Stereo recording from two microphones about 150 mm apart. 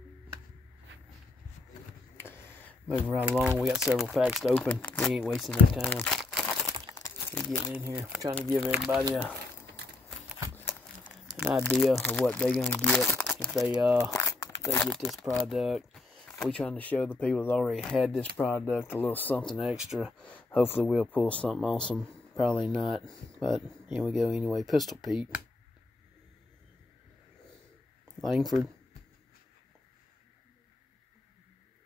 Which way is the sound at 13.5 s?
5° right (ahead or behind).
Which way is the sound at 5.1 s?
5° right (ahead or behind).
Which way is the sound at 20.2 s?
10° left (ahead or behind).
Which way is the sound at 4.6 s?
10° left (ahead or behind).